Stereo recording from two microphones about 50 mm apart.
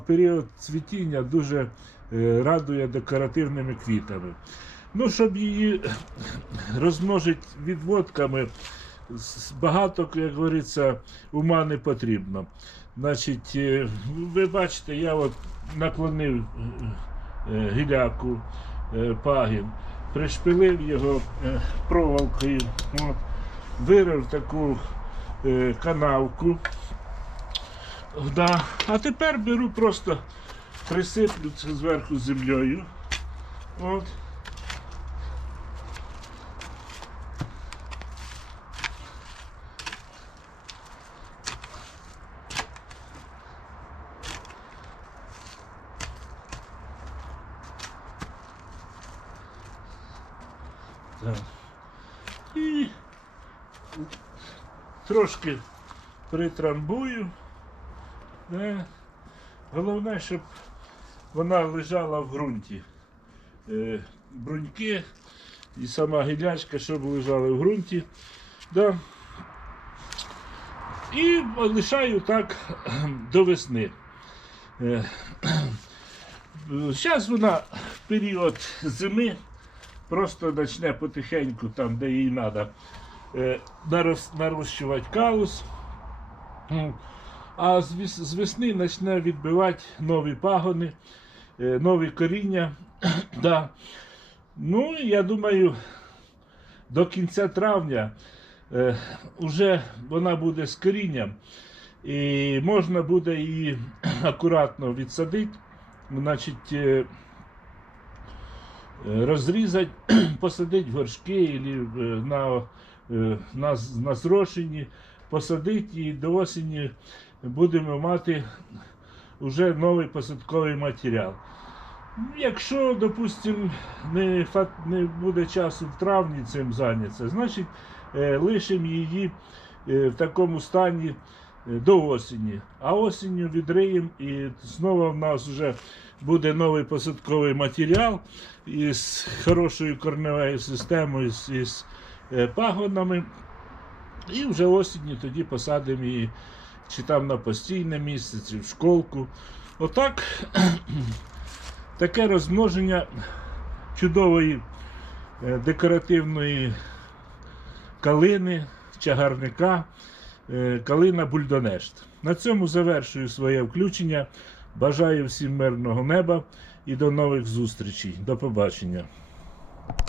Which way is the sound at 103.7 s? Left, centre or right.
Centre.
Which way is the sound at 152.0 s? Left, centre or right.
Left.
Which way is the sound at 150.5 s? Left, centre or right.
Right.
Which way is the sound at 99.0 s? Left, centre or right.
Centre.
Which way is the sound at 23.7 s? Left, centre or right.
Centre.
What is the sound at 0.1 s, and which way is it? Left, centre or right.
Speech, left.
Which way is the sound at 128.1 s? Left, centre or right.
Centre.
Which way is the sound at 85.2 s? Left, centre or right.
Left.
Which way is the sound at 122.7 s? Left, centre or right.
Centre.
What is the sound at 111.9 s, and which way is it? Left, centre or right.
Speech, left.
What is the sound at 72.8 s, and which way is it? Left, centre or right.
Speech, centre.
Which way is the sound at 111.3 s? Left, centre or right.
Centre.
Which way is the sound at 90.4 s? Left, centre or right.
Left.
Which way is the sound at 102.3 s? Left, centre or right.
Centre.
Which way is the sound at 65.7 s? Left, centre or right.
Centre.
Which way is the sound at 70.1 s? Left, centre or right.
Centre.